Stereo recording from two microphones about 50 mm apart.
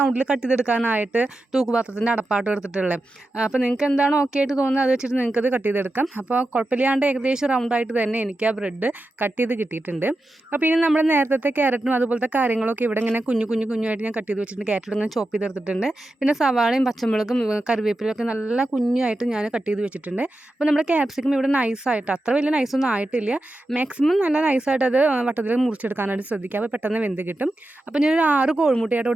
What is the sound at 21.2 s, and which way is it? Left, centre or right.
Speech, centre.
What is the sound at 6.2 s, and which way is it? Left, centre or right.
Speech, right.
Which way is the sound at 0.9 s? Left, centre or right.
Right.